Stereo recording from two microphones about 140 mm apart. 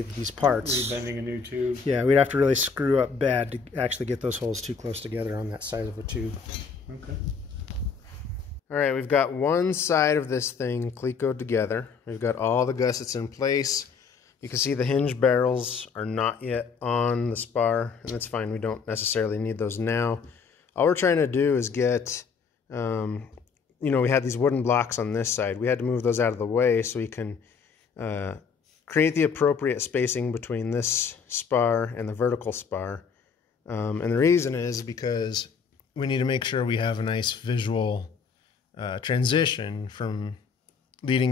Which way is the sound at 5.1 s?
15° right (ahead or behind).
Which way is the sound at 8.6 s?
10° left (ahead or behind).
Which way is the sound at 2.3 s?
15° right (ahead or behind).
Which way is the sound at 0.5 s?
10° right (ahead or behind).